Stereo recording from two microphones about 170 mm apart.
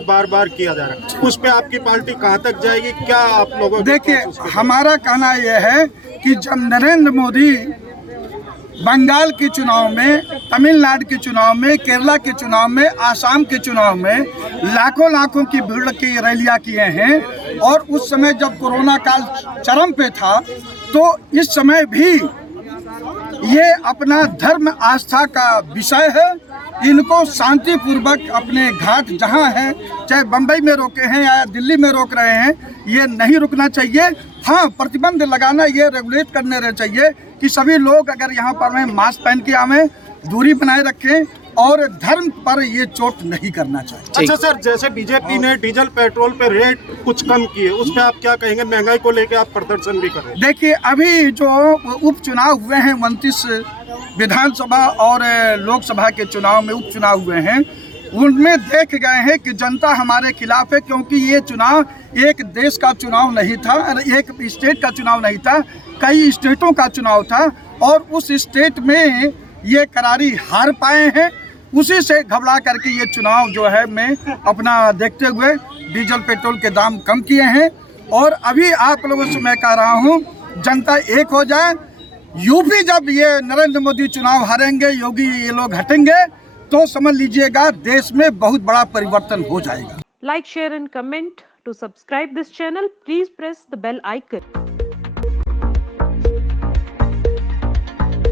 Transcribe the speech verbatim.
बार बार किया जा रहा है, उस पे आपकी पार्टी कहां तक जाएगी? क्या आप लोगों देखिए, हमारा कहना यह है कि जब नरेंद्र मोदी बंगाल के चुनाव में, तमिलनाडु के चुनाव में, केरला के चुनाव में, आसाम के चुनाव में लाखों लाखों की भीड़ की रैलियां किए हैं और उस समय जब कोरोना काल चरम पे था तो इस समय भी ये अपना धर्म आस्था का विषय है। इनको शांतिपूर्वक अपने घाट जहां है, चाहे बम्बई में रोके हैं या दिल्ली में रोक रहे हैं, ये नहीं रुकना चाहिए। हाँ, प्रतिबंध लगाना, ये रेगुलेट करने रहे चाहिए कि सभी लोग अगर यहाँ पर में मास्क पहन के आवें, दूरी बनाए रखें और धर्म पर ये चोट नहीं करना चाहिए। अच्छा सर, जैसे बीजेपी ने डीजल पेट्रोल पे रेट कुछ कम किए, उस पर आप क्या कहेंगे? महंगाई को लेकर आप प्रदर्शन भी कर रहे हैं। देखिए, अभी जो उपचुनाव हुए हैं, उनतीस विधानसभा और लोकसभा के चुनाव में उपचुनाव हुए हैं, उनमें देख गए हैं कि जनता हमारे खिलाफ है, क्योंकि ये चुनाव एक देश का चुनाव नहीं था, एक स्टेट का चुनाव नहीं था, कई स्टेटों का चुनाव था और उस स्टेट में ये करारी हार पाए हैं। उसी से घबरा करके ये चुनाव जो है मैं अपना देखते हुए डीजल पेट्रोल के दाम कम किए हैं। और अभी आप लोगों से मैं कह रहा हूँ, जनता एक हो जाए। यूपी जब ये नरेंद्र मोदी चुनाव हारेंगे, योगी ये लोग हटेंगे, तो समझ लीजिएगा देश में बहुत बड़ा परिवर्तन हो जाएगा। Like, share and comment. To subscribe this channel, please press the bell icon.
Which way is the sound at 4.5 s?
10° left (ahead or behind).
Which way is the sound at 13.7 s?
10° left (ahead or behind).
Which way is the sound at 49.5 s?
75° left (ahead or behind).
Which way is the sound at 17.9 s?
35° left (ahead or behind).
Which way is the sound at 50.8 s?
10° left (ahead or behind).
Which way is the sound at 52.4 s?
10° left (ahead or behind).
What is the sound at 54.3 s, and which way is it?
Speech, 10° left (ahead or behind).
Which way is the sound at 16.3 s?
10° left (ahead or behind).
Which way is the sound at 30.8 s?
10° left (ahead or behind).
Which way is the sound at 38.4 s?
10° left (ahead or behind).